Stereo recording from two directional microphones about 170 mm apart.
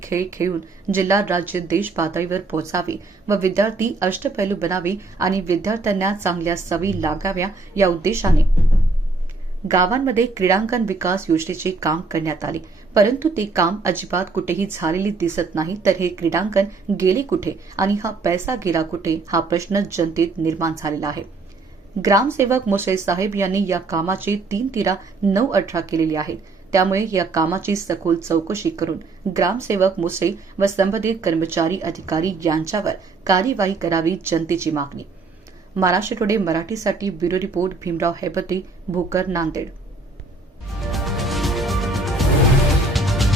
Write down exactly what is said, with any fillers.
खेळ खेळून जिल्हा राज्य देश पातळीवर पोहोचावे व विद्यार्थी अष्टपैलू बनावे आणि विद्यार्थ्यांना चांगल्या सवयी लागाव्या या उद्देशाने गावांमध्ये क्रीडांगण विकास योजनेचे काम करण्यात आले, परंतु ते काम अजिबात कुठेही झालेले दिसत नाही। तर हे क्रीडांगण गेले कुठे आणि हा पैसा गेला कुठे हा प्रश्न जनतेत निर्माण झालेला आहे। ग्रामसेवक मुसळे साहेब यांनी या कामाचे तीन तेरा नऊ अठरा केलेले आहेत, त्यामुळे या कामाची सखोल चौकशी करून ग्रामसेवक मुसळे व संबंधित कर्मचारी अधिकारी यांच्यावर कार्यवाही करावी जनतेची मागणी। महाराष्ट्र टुडे मराठीसाठी ब्युरो रिपोर्ट भीमराव हेपते, भोकर, नांदेड।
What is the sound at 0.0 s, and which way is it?
Speech, 15° right (ahead or behind).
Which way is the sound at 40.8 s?
Centre (ahead or behind).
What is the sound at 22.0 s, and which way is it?
Speech, 15° right (ahead or behind).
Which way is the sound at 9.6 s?
20° right (ahead or behind).